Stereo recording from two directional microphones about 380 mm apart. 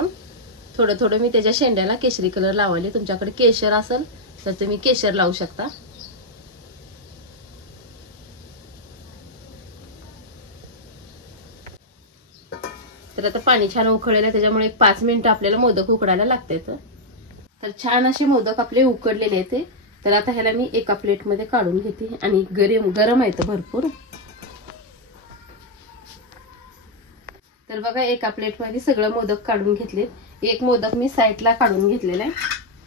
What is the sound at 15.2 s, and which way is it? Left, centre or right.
Speech, centre.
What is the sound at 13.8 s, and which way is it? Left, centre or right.
Speech, right.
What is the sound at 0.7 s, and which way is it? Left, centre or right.
Speech, centre.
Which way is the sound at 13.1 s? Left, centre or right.
Centre.